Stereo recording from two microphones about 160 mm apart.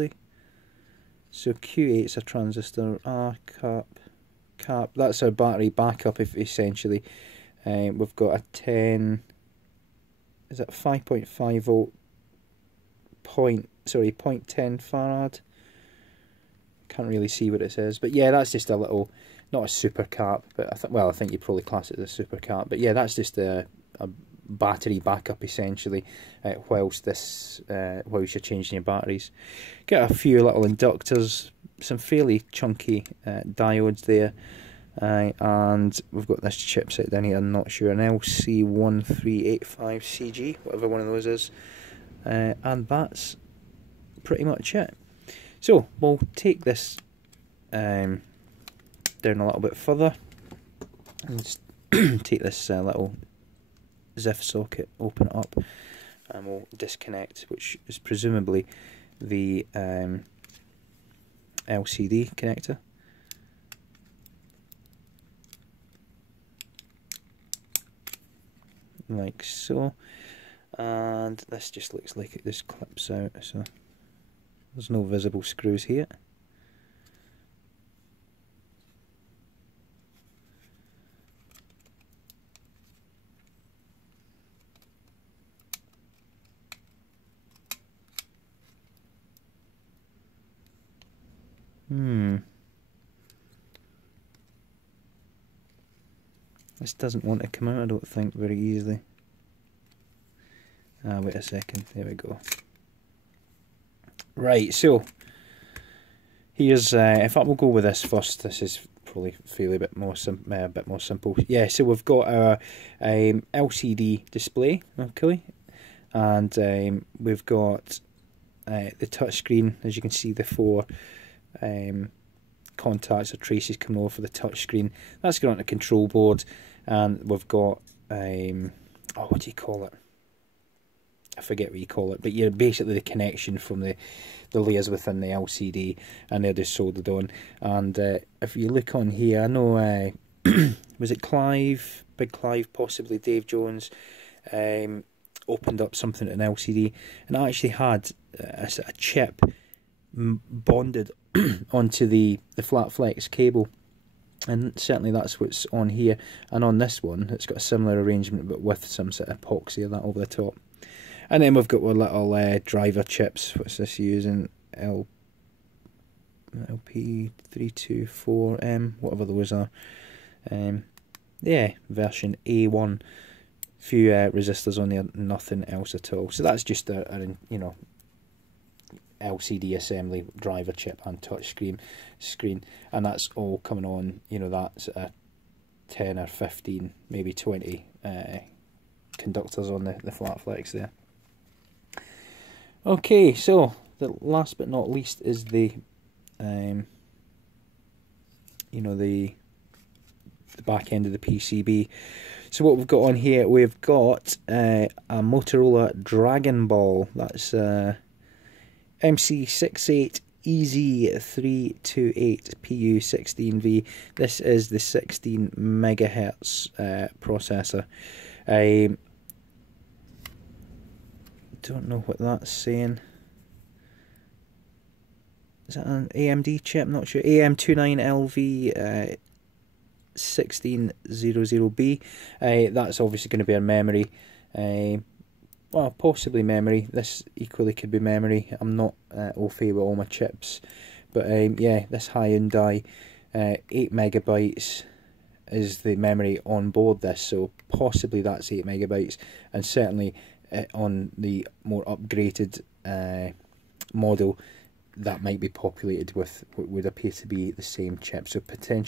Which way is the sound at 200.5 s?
40° right (ahead or behind).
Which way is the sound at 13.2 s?
40° right (ahead or behind).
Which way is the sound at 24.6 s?
30° right (ahead or behind).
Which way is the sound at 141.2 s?
45° right (ahead or behind).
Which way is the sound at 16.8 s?
40° right (ahead or behind).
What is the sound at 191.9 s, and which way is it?
Speech, 15° right (ahead or behind).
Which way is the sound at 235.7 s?
35° right (ahead or behind).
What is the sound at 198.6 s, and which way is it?
Speech, 45° right (ahead or behind).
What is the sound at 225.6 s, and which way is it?
Speech, 45° right (ahead or behind).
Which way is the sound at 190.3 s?
10° right (ahead or behind).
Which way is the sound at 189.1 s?
25° right (ahead or behind).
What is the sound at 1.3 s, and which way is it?
Speech, 40° right (ahead or behind).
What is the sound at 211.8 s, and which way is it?
Speech, 45° right (ahead or behind).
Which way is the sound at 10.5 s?
40° right (ahead or behind).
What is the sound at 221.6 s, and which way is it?
Speech, 45° right (ahead or behind).